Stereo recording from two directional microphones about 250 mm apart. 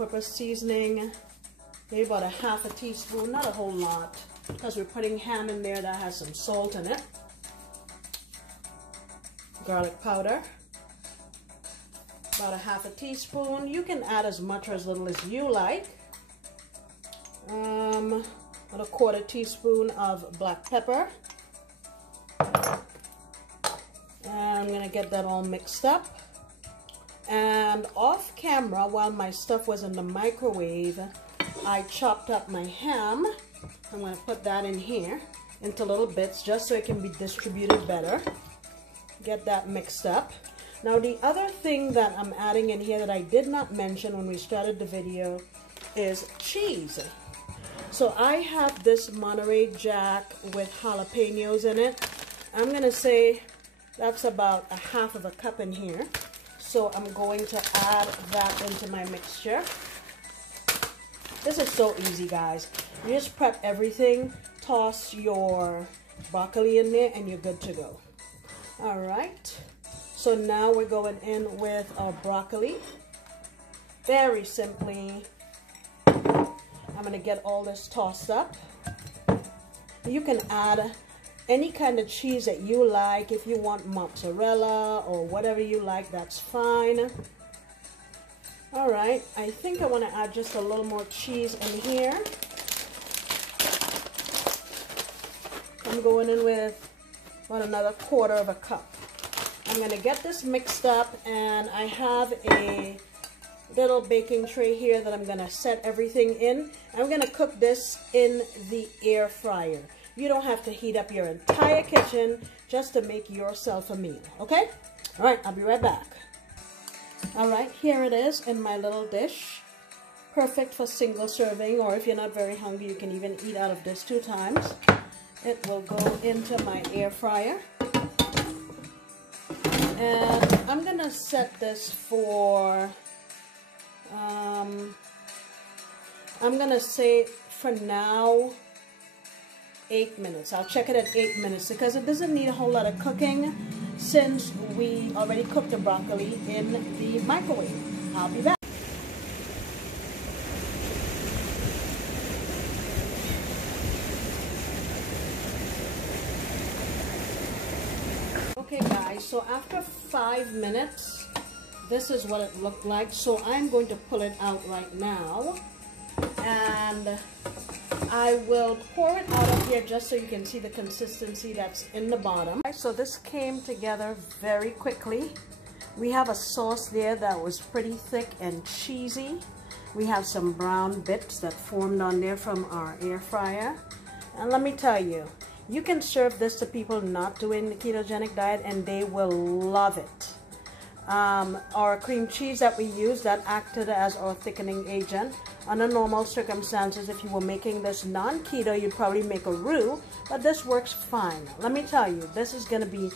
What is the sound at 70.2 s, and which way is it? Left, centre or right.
A woman's voice, right.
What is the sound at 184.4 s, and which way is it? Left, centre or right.
A woman's voice, centre.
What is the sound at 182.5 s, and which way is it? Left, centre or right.
Speech, centre.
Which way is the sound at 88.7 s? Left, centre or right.
Right.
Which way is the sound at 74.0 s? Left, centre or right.
Right.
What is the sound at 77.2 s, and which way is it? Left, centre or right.
A woman's voice, right.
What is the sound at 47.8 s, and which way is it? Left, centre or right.
Speech, right.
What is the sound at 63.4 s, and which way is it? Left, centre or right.
Speech, right.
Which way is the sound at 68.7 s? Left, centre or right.
Right.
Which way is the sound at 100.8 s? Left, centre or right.
Right.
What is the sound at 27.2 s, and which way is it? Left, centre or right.
Speech, right.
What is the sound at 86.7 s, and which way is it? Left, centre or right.
A woman's voice, right.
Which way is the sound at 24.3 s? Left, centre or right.
Right.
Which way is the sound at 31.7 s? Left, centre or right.
Right.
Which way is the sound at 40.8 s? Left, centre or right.
Right.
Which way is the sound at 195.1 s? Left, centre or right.
Centre.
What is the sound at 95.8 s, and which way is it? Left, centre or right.
A woman's voice, right.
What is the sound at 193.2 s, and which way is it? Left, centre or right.
A woman's voice, centre.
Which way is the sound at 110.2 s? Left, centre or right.
Right.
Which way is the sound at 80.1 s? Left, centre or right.
Right.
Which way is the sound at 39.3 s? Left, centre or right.
Right.